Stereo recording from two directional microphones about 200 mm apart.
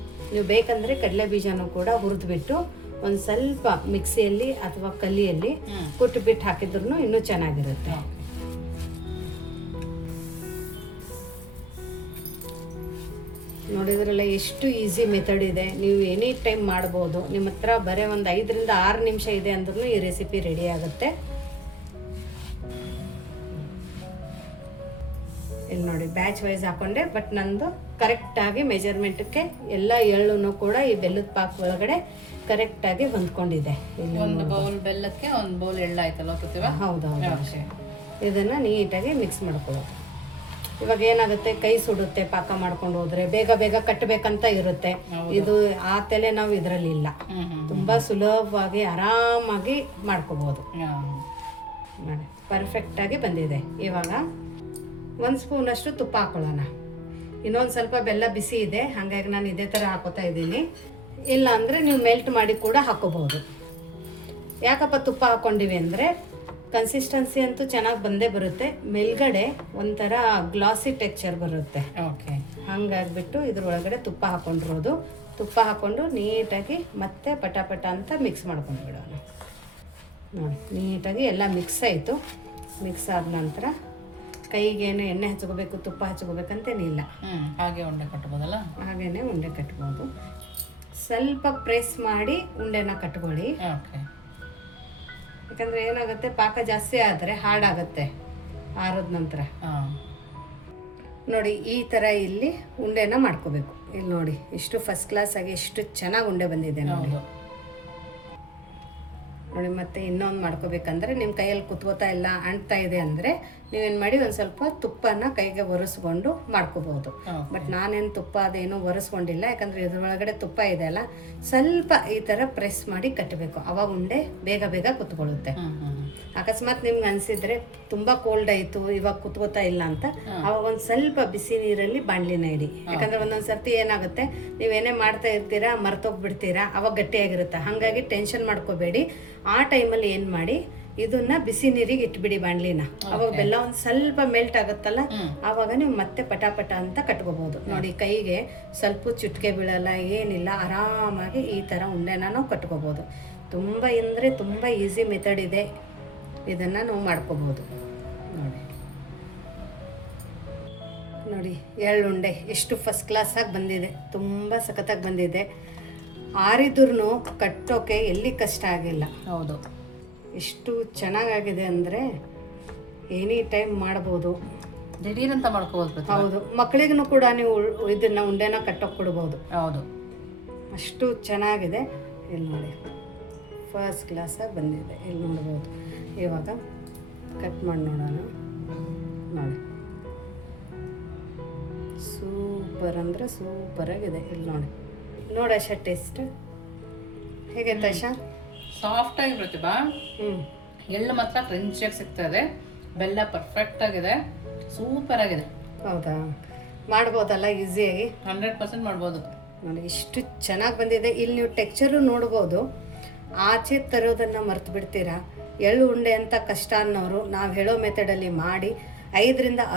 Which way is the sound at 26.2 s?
35° right (ahead or behind).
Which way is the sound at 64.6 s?
25° right (ahead or behind).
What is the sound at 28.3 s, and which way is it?
A woman's voice, 30° right (ahead or behind).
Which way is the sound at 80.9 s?
25° right (ahead or behind).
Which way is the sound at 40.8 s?
30° right (ahead or behind).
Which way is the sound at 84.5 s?
30° right (ahead or behind).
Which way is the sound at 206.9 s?
40° right (ahead or behind).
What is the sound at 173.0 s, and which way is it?
A woman's voice, 40° right (ahead or behind).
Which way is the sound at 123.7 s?
40° right (ahead or behind).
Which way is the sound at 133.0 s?
40° right (ahead or behind).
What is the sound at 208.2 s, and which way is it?
A woman's voice, 25° right (ahead or behind).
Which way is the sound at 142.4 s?
40° right (ahead or behind).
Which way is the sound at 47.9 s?
25° right (ahead or behind).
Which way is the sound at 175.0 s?
20° right (ahead or behind).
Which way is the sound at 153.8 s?
40° right (ahead or behind).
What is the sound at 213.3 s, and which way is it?
A woman's voice, 45° right (ahead or behind).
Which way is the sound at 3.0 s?
30° right (ahead or behind).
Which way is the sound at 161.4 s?
45° right (ahead or behind).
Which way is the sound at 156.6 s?
45° right (ahead or behind).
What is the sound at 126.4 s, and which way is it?
A woman's voice, 40° right (ahead or behind).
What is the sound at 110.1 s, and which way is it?
Speech, 40° right (ahead or behind).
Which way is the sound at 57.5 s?
35° right (ahead or behind).